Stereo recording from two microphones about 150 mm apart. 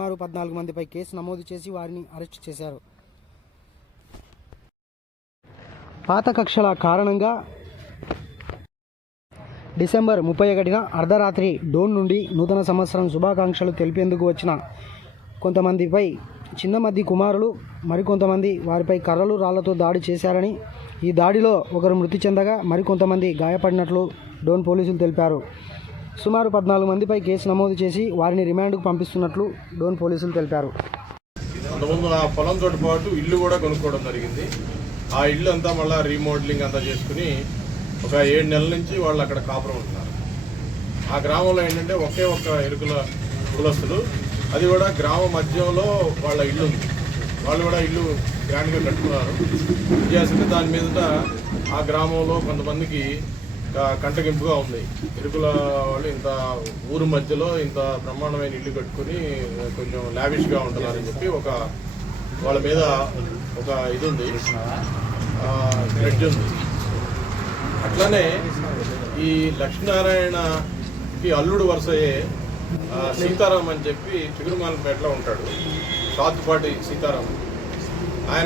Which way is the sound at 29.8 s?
20° left (ahead or behind).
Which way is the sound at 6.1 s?
30° left (ahead or behind).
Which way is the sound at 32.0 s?
Centre (ahead or behind).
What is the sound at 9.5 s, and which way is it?
A man's voice, 30° left (ahead or behind).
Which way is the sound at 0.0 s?
55° left (ahead or behind).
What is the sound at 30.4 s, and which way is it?
Speech, 5° left (ahead or behind).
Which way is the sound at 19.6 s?
45° left (ahead or behind).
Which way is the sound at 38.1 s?
5° right (ahead or behind).